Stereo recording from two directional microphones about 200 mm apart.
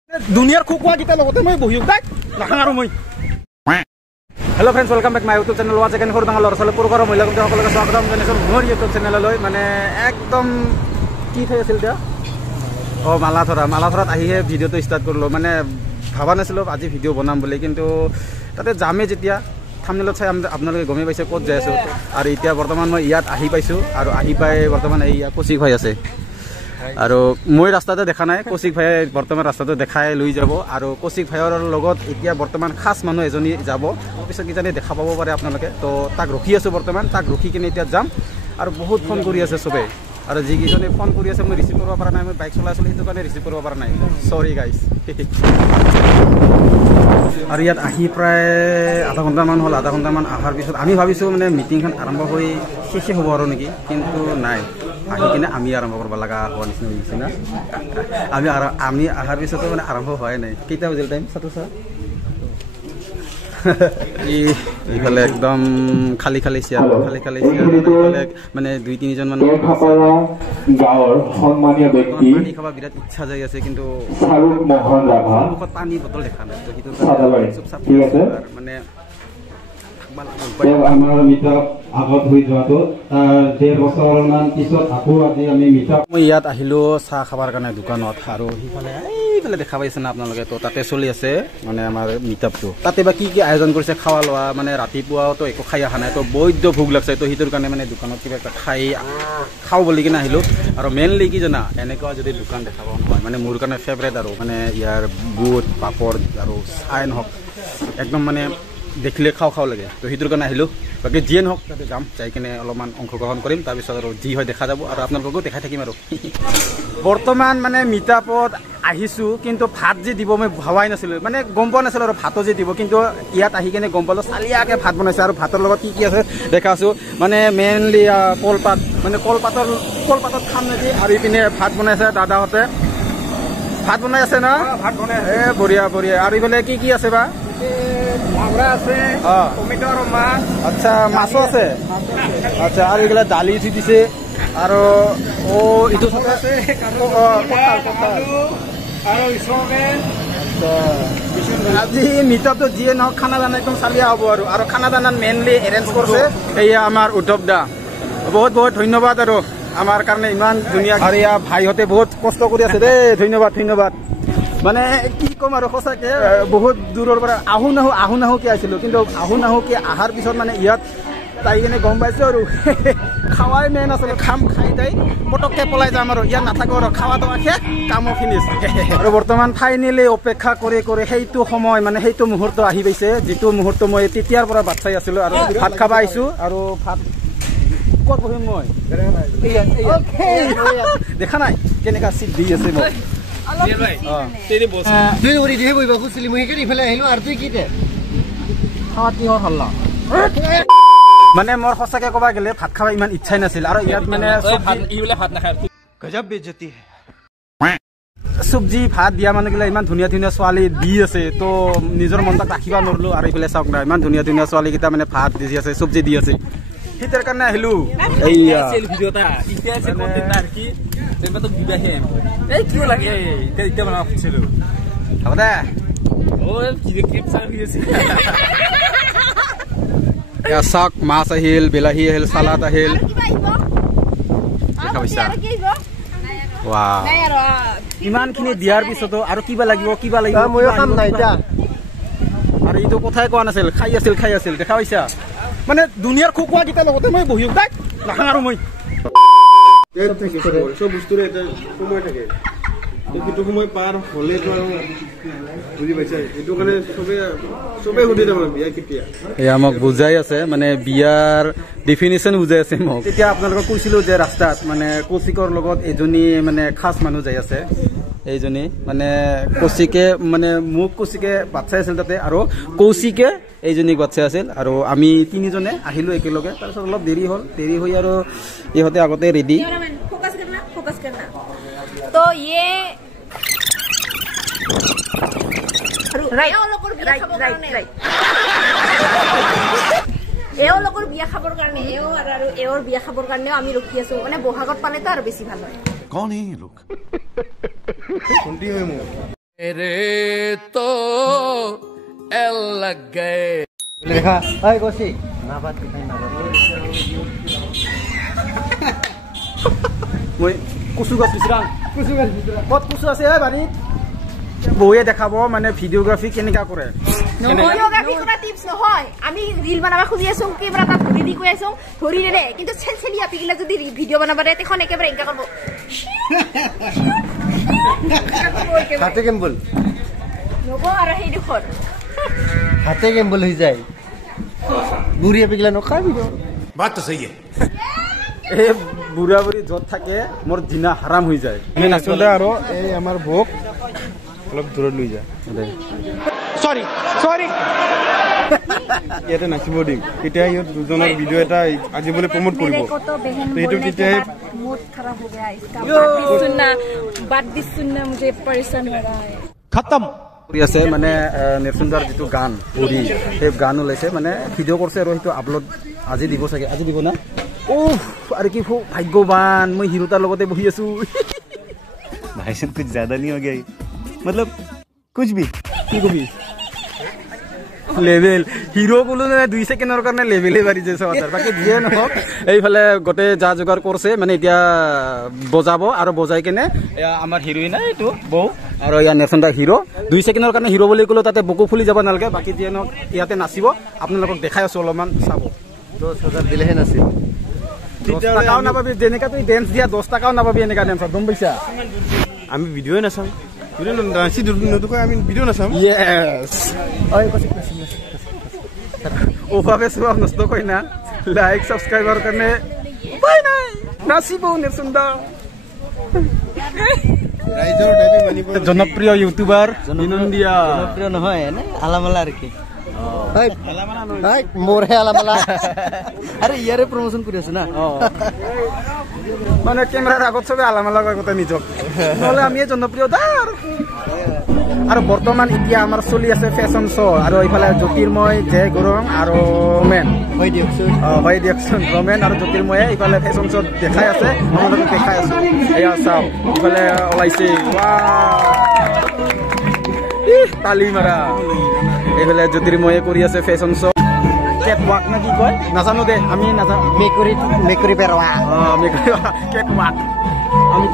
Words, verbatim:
দুনিয়ার খুকুয়া কিটা লগতে মই বহিও দাই নাখাং আৰু মই hello friends welcome back my YouTube channel watch एकेन सर डांगर लरसले पुरगर महिला गंते সকলকে স্বাগতম জানাইছো মোৰ यूट्यूब चैनलলৈ মানে একদম কি થઈ আছিল দিয়া ও মালাথৰা মালাথৰাত আহিহে ভিডিওটো স্টার্ট কৰলো মানে ভাবা নাছিলো আজি ভিডিও বনাম বুলি কিন্তু তাতে জামে যেতিয়া থাম্বনেলত চাই আপোনালোকে গমে পাইছে ক'ত যাই আছো আৰু এতিয়া বৰ্তমান মই ইয়াত আহি পাইছো আৰু আহি পাই বৰ্তমান এই কোচিক ভাই আছে আৰু মই ৰাস্তাতে দেখা নাই কোচিক ভাই বৰ্তমান ৰাস্তাতে দেখাই লৈ যাব আৰু কোচিক ভাইৰ লগত এতিয়া বৰ্তমান খাস মানুহ এজনী যাব পিছত কি জানি দেখা পাব পাৰে আপোনালোকে তো তাক ৰখি আছো বৰ্তমান তাক ৰখি কিনে এতিয়া যাম আৰু বহুত ফোন কৰি আছে সবে আৰু যি কিজনে ফোন কৰি আছে মই ৰিসিভ কৰিব পৰা নাই মই বাইক চলাই আছো সেইটো কাৰণে ৰিসিভ কৰিব পৰা নাই সৰি গাইস আৰু ইয়াত আহি প্ৰায় আধা ঘণ্টা মান হ'ল আধা ঘণ্টা মান আহাৰ পিছত আমি ভাবিছো মানে মিটিংখন আৰম্ভ হৈ শেষ হ'ব আৰু নেকি কিন্তু নাই আহি কিনে আমি আৰম্ভ কৰিব লগা হোৱা নিচিনা হৈছে না আমি আমি আহাৰ পিছতো মানে আৰম্ভ হোৱাই নাই কেইটা বাজিল টাইম চাতো চা ইফালে একদম খালি খালি চেয়াৰ খালি খালি চেয়াৰ ইফালে মানে দুই তিনিজন মান গাঁৱৰ সন্মানীয় ব্যক্তি পানী খাব বিৰাট ইচ্ছা যায় আছে কিন্তু শাহৰুখ মোহন ৰাভা পানী বটল দেখা নাই তো সেইটো ঠিক আছে মানে আমাৰ মিটআপ আগত হৈ যোৱাটো ডেৰ বছৰমান পিছত আকৌ আজি আমি মিটআপ মই ইয়াত আহিলো চাহ খাবৰ কাৰণে দোকানত আৰু সিফালে এইফালে দেখা পাইছে না আপোনালোকে তো তাতে চলি আছে মানে আমাৰ মিটআপটো তাতে বা কি কি আয়োজন কৰিছে খাৱা লোৱা মানে ৰাতিপুৱাও তো একো খাই অহা নাই তো বৈদ্য ভোক লাগছে তো সেইটোৰ কাৰণে মানে দোকানত কিবা এটা খাই খাওঁ বুলি কিনে আহিলো আৰু মেইনলি কি জানা এনেকুৱা যদি দোকান দেখা পাওঁ নহয় মানে মোৰ কাৰণে ফেভৰেট আৰু মানে ইয়াৰ বুট পাপৰ আৰু চাই নহওক একদম মানে দেখিলে খাওঁ খাওঁ লাগে তো সেইটোৰ কাৰণে আহিলো বাকী যিয়ে নহওক তাতে যাম যাই কিনে অলপমান অংশগ্ৰহণ কৰিম তাৰপিছত আৰু যি হয় দেখা যাব আৰু আপোনালোককো দেখাই থাকিম আৰু বৰ্তমান মানে মিটআপত আহিছো কিন্তু ভাত যে দিব মই ভাবাই নাছিলো মানে গম পোৱা নাছিলো আৰু ভাতো যে দিব কিন্তু ইয়াত আহি কিনে গম পালো চালিয়াকে ভাত বনাইছে আৰু ভাতৰ লগত কি কি আছে দেখাছো মানে মেইনলি কলপাত মানে কলপাতৰ কলপাতত খাম নেকি আৰু ইপিনে ভাত বনাইছে দাদাহঁতে ভাত বনাই আছে না ভাত বনাই এ বঢ়িয়া বঢ়িয়া আৰু ইফালে কি কি আছে বা লাবৰা আছে টমেটো আৰু মাছ আচ্ছা মাছো আছে আচ্ছা আৰু এইগিলা দালি উঠি দিছে আৰু ও ইটো আছে আৰু ইছকে আজি মিটআপটো যিয়ে নহওক খানা দানা একদম চালিয়া হ'ব আৰু আৰু খানা দানাত মেইনলি এৰেঞ্জ কৰিছে এয়া আমাৰ উদ্ধৱ দা বহুত বহুত ধন্যবাদ আৰু আমাৰ কাৰণে ইমান ধুনীয়া আৰু এয়া ভাইহঁতে বহুত কষ্ট কৰি আছে দেই ধন্যবাদ ধন্যবাদ মানে কি কম আৰু সঁচাকে বহুত দূৰৰ পৰা আহো নাহো আহো নাহোকে আহিছিলো কিন্তু আহো নাহোকে অহাৰ পিছত মানে ইয়াত তাই কিনে গম পাইছো আৰু খাৱাই মেইন আছিলে খাম খাই তাই পটককে পলাই যাম আৰু ইয়াত নাথাকো আৰু খাৱাটো শেষ কামো ফিনিছ আৰু বৰ্তমান ফাইনেলি অপেক্ষা কৰি কৰি সেইটো সময় মানে সেইটো মুহূৰ্ত আহি পাইছে যিটো মুহূৰ্ত মই তেতিয়াৰ পৰা বাট চাই আছিলো আৰু ভাত খাব আহিছো আৰু ভাত ক'ত বহিম মই দেখা নাই কেনেকা চিট দি আছে মই তেৰি বস দুই ওৰি দিহে বইবা খুছিলি মই হেৰি ফেলে আহিলো আৰু তুই কিতে খাওয়াতি হল হল্লা মানে মোৰ সঁচাকে কবা গেলে ভাত খাবা ইমান ইচ্ছাই নাছিল আৰু ইয়াত মানে সবজি ইউলে ভাত নাখায় গজব বেজতি সবজি ভাত দিয়া মানে গলে ইমান ধুনীয়া ধুনীয়া ছোৱালী দি আছে তো নিজৰ মনটাক ৰাখিবা নৰলো আৰু ইফালে চাওক না ইমান ধুনীয়া ধুনীয়া ছোৱালী কিটা মানে ভাত দি আছে সবজি দি আছে হিতাৰ কাৰণে আহিলো এইয়া সেল ভিডিওটা ইতিহাসে কন্টেন্ট আর কি তেমবা তো বিবাহে এই কি লাগে এটা এটা বানা ছিল হবদা ও কি ক্লিপ চালি আছে ইয়া সাক মাছ আহিল বিলাহী আহিল সালাদ আহিল দেখা পাইছা ইমান খিনি দিয়াৰ পিছতো আৰু কিবা লাগিব কিবা লাগিব মই কাম নাই যা আৰু ইটো কথাই কোৱা নাছিল খাই আছিল খাই আছিল দেখা পাইছা মানে দুনিয়াৰ খোকোৱা গিতা লগতে মই বহিও তাক নাখাং আৰু মই সব বস্তুৰে এটা সময় থাকে এইটো সময় পাৰ হলে তো আৰু বুজি পাইছা এইটো কাৰণে সবে সবে সুধি দেব বিয়া কেতিয়া এই আমাক বুজাই আছে মানে বিয়াৰ ডেফিনিশন বুজাই আছে মোক তেতিয়া আপোনালোকক কৈছিলো যে ৰাস্তাত মানে কৌশিকৰ লগত এজনী মানে খাস মানুহ যাই আছে এইজনী মানে কৌশিকে মানে মোক কৌশিকে বাচ্চা আছিল তাতে আৰু কৌশিকে এইজনী বাচ্চা আছিল আৰু আমি তিনিজনে আহিলো একেলগে তাৰপিছত অলপ দেৰি হ'ল দেৰি হৈ আৰু ইহঁতে আগতে ৰেডি ফোকাস करना फोकस करना तो ये राइट राइट राइट राइट এও লগৰ বিয়া খাবৰ কাৰণে এও আৰু এওৰ বিয়া খাবৰ কাৰণে আমি ৰখি আছো মানে বহাগত পালে তো আৰু বেছি ভাল হয় কোন এই লোক কোনটি হয় মো रे तो एल लग गए देखा हाय कोसी ना बात दिखाई ना মই কুসু গাছ বিছৰাং কুসু গাছ বিছৰাং কত কুসু আছে হে বাৰী বউয়ে দেখাবো মানে ভিডিওগ্ৰাফি কেনেকা কৰে ভিডিওগ্ৰাফি কৰা টিপস নহয় আমি ৰীল বনাবা খুজি আছো কেমেৰাটা ধৰি দি কৈ আছো ধৰি নে কিন্তু চেলচেলি আপিগিলা যদি ভিডিও বনাবা ৰে তেখন একেবাৰে এনেকা কৰিব হাতে কেম্বল নব আৰু হেই দেখৰ হাতে কেম্বল হৈ যায় বুঢ়ী আপিগিলা নখা ভিডিও বাত তো সही है এ বুঢ়া বুঢ়ী যত থাকে মোৰ দিনা হারাম হৈ যায় আমি নাচলে আৰু এই আমাৰ ভোক অলপ দূৰত লৈ যায় সরি সরি এটা নাচিব দিম তেতিয়া ইহঁত দুজনৰ ভিডিও এটা আজি বলে প্ৰমোট কৰিব এইটো তেতিয়া मूड खराब हो गया इसका बात भी सुनना बात भी सुनना मुझे परेशान हो रहा है खत्म আছে মানে নিৰসুন্দৰ যেটো গান পুৰি এই গান ওলাইছে মানে ভিডিও কৰছে আৰু হেতু আপলোড আজি দিব চাগে আজি দিব না উফ আৰু কি ভাগ্যবান মই হিৰোটাৰ লগতে বহি আছো भाई साहब कुछ ज्यादा नहीं हो गया मतलब कुछ भी की कभी लेवल हिरो গুলো না দুই সেকেন্ডৰ কাৰণে লেভেলে বাঢ়ি যাইছে আৰ বাকি দিয়ে নহক এইফালে গটে যা জগাৰ কৰছে মানে এতিয়া বজাবো আৰু বজাই কেনে আমাৰ হিৰোইনা এটো বউ আৰু ইয়া নেৰসুন্দা হিৰো দুই সেকেন্ডৰ কাৰণে হিৰো বুলি কলো তাতে বুকু ফুলি যাব নালগে বাকি দিয়ে নহক ইয়াতে নাচিব আপোনালোকক দেখাই আছো অলমান চাব দহ হাজাৰ দিলেহে নাচিব দহ টাকাও নাপাবি যেনেকা তুই ডান্স দিয়া দহ টাকাও নাপাবি এনেকা ডান্স গম পাইছা আমি ভিডিও নাচাম ভিডিও নাচি নতুকৈ আমি ভিডিও নাচাম ইয়েস ওই কসি কসি ও ভাবে সব নষ্ট কই না লাইক সাবস্ক্রাইবার করনে বাই নাই নাচিব নিৰসুন্দা রাইজৰ দেবী মানিব জনপ্ৰিয় ইউটিউবাৰ বিনন্দিয়া জনপ্ৰিয় নহয় এনে আলামালা আর কি হাই আলামালা হাই মোরে আলামালা আরে ইয়ারে প্রমোশন কৰি আছে না মানে ক্যামেরার আগত সবে আলামালা কথা নিজক নহলে আমি জনপ্ৰিয় দাৰ আৰু বৰ্তমান এতিয়া আমাৰ চলি আছে ফ্যাশন শো আৰু এইফালে জ্যোতিৰ্ময় জয় গুৰুং আৰু মেন হয় দিয়কচোন হয় দিয়কচোন ৰমেন আৰু জ্যোতিৰ্ময়ে এইফালে ফ্যাশন শো দেখাই আছে আমাক দেখাই আছে এয়া চাও এইফালে ওলাইছে ই তালি মাৰা এইফালে জ্যোতিৰ্ময়ে কৰি আছে ফ্যাশন শো কেট ওয়াক না কি কয় নাজানো দে আমি নাজানো মেকুৰী মেকুৰী পেৰৱা অ মেকুৰী কেট ওয়াক আমি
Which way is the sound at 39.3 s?
Centre (ahead or behind).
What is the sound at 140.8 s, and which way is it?
Speech, 10° left (ahead or behind).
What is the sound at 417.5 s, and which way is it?
Speech, 55° right (ahead or behind).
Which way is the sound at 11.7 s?
15° left (ahead or behind).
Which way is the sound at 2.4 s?
10° left (ahead or behind).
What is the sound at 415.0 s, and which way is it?
A man's voice, 15° right (ahead or behind).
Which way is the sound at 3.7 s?
Centre (ahead or behind).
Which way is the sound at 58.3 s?
Centre (ahead or behind).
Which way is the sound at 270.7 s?
5° left (ahead or behind).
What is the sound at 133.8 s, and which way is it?
Speech, centre (ahead or behind).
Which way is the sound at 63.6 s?
10° left (ahead or behind).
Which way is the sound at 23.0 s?
5° right (ahead or behind).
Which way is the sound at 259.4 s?
10° left (ahead or behind).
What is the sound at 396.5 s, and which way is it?
Speech, centre (ahead or behind).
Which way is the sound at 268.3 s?
5° right (ahead or behind).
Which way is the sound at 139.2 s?
Centre (ahead or behind).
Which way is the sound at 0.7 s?
35° left (ahead or behind).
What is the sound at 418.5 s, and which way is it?
A man's voice, centre (ahead or behind).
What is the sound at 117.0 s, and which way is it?
Speech, centre (ahead or behind).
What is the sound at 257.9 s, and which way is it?
A man's voice, 10° left (ahead or behind).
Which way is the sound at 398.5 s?
15° left (ahead or behind).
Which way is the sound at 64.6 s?
5° right (ahead or behind).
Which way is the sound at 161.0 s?
5° right (ahead or behind).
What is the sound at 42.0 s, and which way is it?
Speech, centre (ahead or behind).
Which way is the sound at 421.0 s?
5° right (ahead or behind).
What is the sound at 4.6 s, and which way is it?
Speech, centre (ahead or behind).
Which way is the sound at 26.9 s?
Centre (ahead or behind).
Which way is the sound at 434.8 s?
5° left (ahead or behind).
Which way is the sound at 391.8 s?
20° left (ahead or behind).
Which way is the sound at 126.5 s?
Centre (ahead or behind).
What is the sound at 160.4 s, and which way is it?
Speech, 15° left (ahead or behind).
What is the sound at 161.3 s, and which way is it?
Speech, 10° left (ahead or behind).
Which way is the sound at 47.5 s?
5° left (ahead or behind).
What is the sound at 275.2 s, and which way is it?
A man's voice, 5° left (ahead or behind).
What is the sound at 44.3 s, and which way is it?
Speech, centre (ahead or behind).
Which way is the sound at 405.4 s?
Centre (ahead or behind).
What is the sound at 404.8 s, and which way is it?
Speech, 15° left (ahead or behind).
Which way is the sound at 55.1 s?
Centre (ahead or behind).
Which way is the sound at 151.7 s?
10° left (ahead or behind).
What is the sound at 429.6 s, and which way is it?
A man's voice, 10° left (ahead or behind).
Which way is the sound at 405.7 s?
20° left (ahead or behind).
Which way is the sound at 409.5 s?
5° left (ahead or behind).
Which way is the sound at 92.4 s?
5° left (ahead or behind).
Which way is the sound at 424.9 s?
Centre (ahead or behind).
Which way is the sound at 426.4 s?
Centre (ahead or behind).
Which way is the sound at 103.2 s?
Centre (ahead or behind).